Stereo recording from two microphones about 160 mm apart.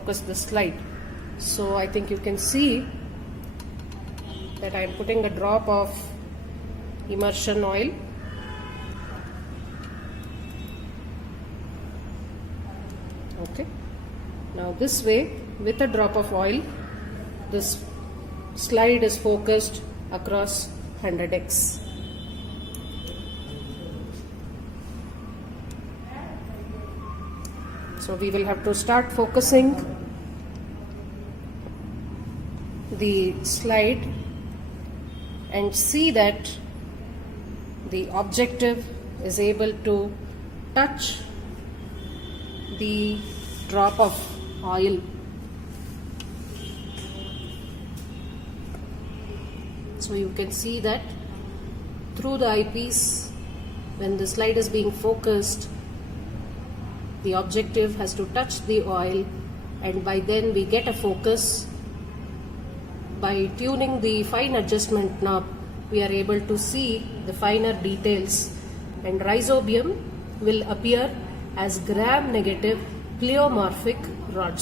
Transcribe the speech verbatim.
focus the slide. So I think you can see that I am putting a drop of immersion oil. Okay, now this way, with a drop of oil, this slide is focused across one hundred x. So we will have to start focusing the slide and see that the objective is able to touch the drop of oil. So you can see that through the eyepiece, when the slide is being focused, the objective has to touch the oil, and by then we get a focus. By tuning the fine adjustment knob, we are able to see the finer details, and rhizobium will appear as gram negative pleomorphic rods.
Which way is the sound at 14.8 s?
35° right (ahead or behind).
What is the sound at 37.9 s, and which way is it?
A woman's voice, 30° right (ahead or behind).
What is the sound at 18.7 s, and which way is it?
A woman's voice, 30° right (ahead or behind).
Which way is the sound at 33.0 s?
20° right (ahead or behind).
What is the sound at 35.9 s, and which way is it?
A woman's voice, 25° right (ahead or behind).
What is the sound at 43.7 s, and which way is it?
A woman's voice, 30° right (ahead or behind).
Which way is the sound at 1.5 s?
25° right (ahead or behind).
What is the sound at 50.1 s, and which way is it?
A woman's voice, 20° right (ahead or behind).